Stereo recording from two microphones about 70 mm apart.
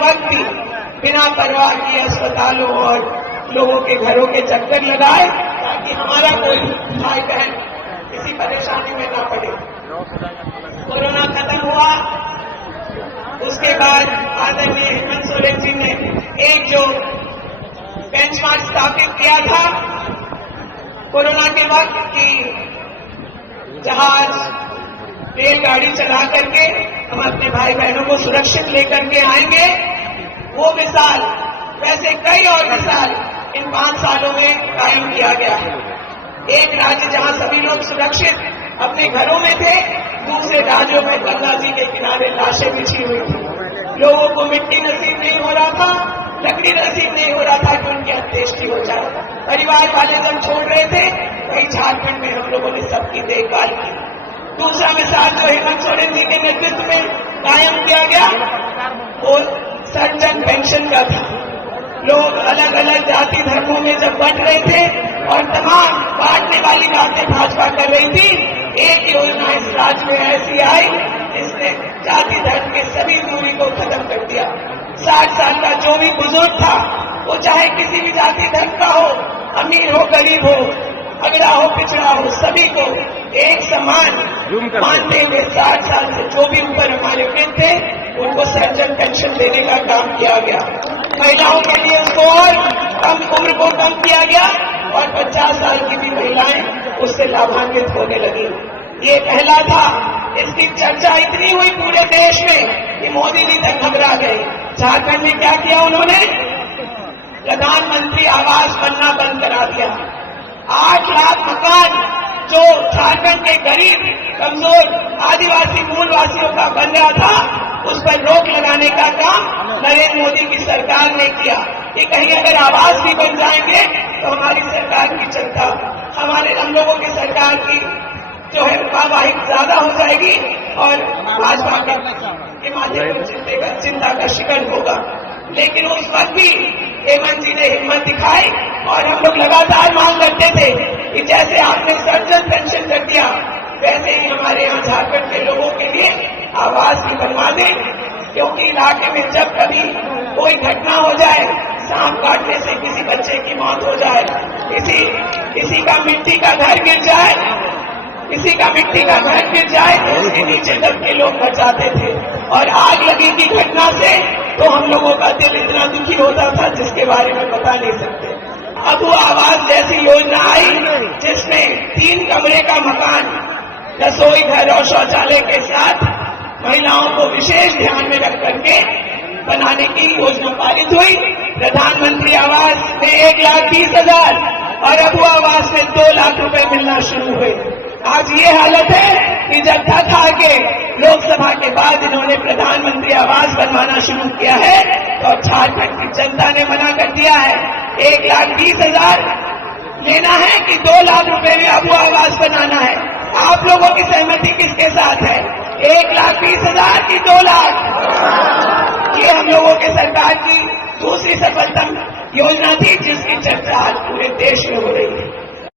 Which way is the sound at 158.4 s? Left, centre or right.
Left.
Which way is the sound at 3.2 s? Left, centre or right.
Left.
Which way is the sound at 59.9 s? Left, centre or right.
Left.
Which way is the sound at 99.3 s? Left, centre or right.
Left.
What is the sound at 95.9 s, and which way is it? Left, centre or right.
Chatter, left.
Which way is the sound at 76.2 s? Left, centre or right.
Left.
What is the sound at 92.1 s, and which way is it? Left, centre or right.
Music, left.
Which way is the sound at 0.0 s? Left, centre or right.
Left.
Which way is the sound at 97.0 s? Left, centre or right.
Left.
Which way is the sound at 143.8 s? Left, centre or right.
Left.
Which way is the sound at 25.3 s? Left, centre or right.
Left.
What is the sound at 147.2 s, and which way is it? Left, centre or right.
Speech, left.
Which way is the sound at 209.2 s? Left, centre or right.
Left.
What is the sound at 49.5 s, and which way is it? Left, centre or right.
Speech, left.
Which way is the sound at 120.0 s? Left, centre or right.
Left.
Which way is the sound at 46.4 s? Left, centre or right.
Left.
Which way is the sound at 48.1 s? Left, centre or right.
Left.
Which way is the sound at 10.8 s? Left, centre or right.
Left.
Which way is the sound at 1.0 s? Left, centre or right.
Left.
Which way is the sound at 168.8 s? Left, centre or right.
Left.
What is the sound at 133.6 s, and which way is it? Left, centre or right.
A man's voice, left.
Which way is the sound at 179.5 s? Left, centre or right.
Left.